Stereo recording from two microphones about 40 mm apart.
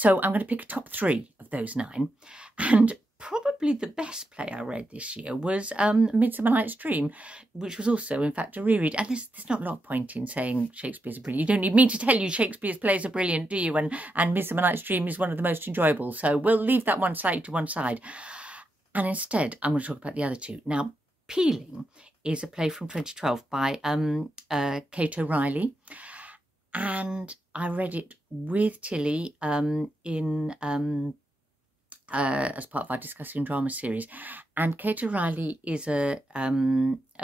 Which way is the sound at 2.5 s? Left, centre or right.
Right.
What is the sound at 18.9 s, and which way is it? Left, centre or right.
Speech, right.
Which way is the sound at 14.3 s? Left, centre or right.
Right.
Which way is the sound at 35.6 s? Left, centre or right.
Right.